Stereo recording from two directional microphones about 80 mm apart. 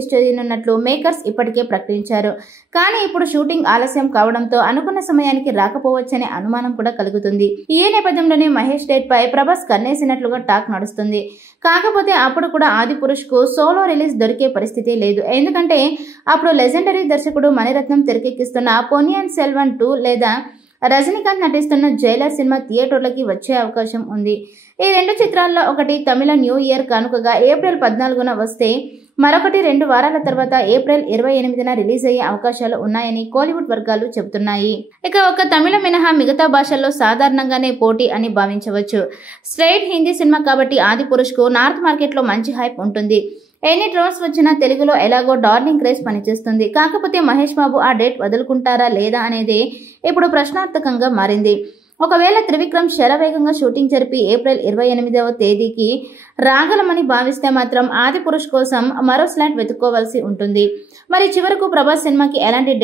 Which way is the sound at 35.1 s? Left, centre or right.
Centre.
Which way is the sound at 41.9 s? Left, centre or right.
Centre.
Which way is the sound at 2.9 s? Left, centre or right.
Right.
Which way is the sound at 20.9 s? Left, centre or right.
Right.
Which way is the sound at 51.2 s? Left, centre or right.
Right.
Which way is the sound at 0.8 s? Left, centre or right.
Right.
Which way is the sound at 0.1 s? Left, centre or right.
Right.